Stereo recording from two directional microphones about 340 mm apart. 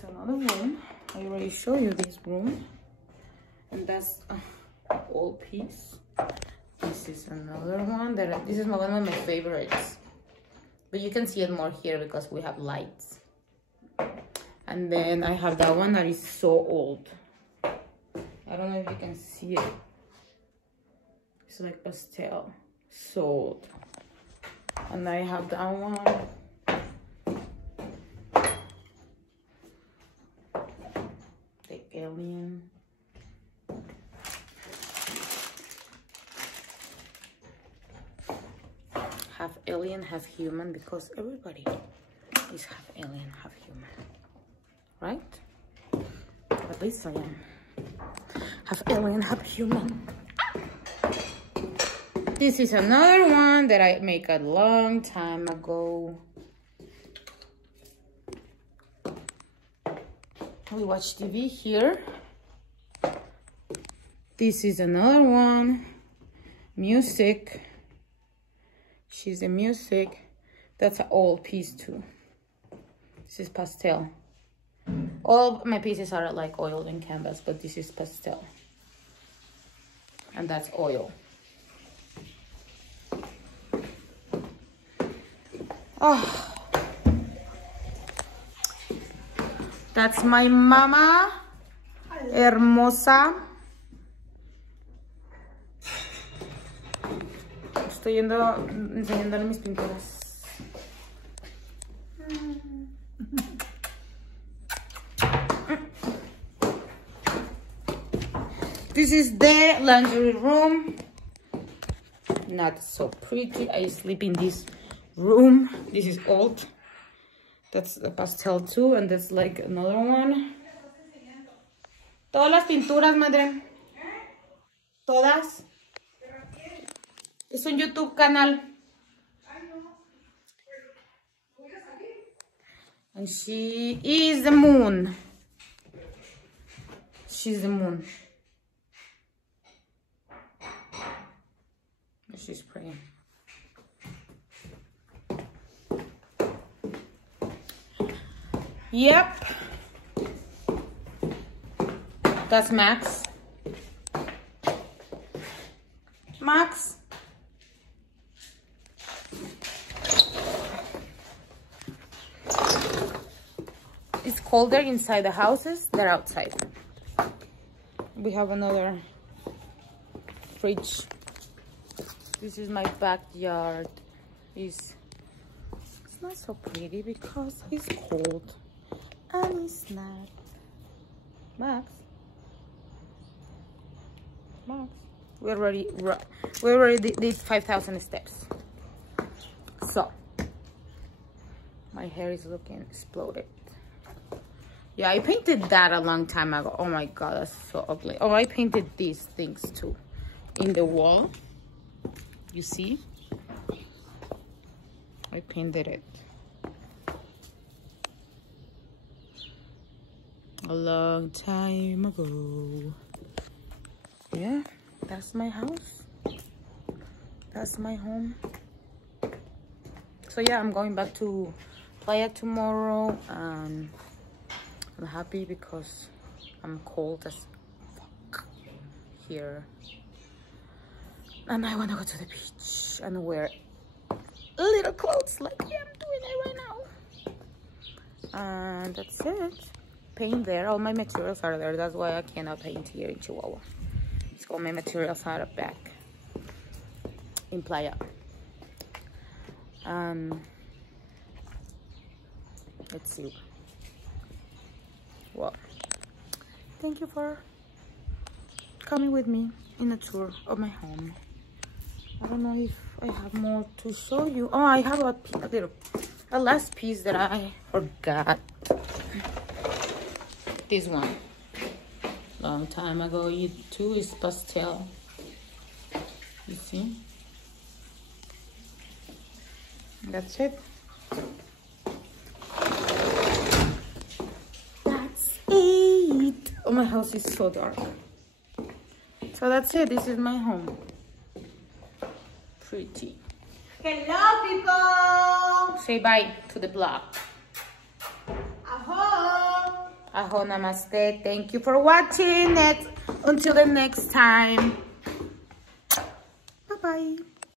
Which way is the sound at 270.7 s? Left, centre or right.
Centre.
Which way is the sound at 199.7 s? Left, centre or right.
Centre.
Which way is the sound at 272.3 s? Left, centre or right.
Centre.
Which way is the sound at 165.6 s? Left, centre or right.
Centre.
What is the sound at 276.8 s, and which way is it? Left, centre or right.
Speech, centre.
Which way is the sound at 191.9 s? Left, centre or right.
Centre.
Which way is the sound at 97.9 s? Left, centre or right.
Centre.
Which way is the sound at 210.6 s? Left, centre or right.
Centre.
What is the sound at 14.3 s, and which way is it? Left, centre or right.
Speech, centre.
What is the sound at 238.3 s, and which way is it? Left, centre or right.
Speech, centre.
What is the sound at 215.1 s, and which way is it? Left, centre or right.
Speech, centre.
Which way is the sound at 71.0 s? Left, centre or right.
Right.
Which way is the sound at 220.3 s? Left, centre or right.
Centre.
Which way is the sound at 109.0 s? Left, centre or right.
Centre.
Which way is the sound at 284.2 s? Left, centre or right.
Centre.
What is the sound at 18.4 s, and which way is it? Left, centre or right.
Speech, right.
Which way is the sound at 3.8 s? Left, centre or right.
Right.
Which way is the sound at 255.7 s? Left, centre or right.
Right.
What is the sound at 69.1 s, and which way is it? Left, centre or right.
A woman's voice, right.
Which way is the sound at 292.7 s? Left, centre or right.
Centre.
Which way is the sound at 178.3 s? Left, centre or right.
Centre.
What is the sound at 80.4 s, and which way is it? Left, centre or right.
A woman's voice, centre.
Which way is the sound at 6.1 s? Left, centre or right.
Right.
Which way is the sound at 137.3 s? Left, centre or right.
Centre.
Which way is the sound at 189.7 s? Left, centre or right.
Centre.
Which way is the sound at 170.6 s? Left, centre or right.
Centre.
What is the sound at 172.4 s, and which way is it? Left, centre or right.
Speech, centre.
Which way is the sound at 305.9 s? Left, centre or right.
Centre.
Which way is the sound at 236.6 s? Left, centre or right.
Centre.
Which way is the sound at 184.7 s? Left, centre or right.
Centre.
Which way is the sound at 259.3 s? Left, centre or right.
Left.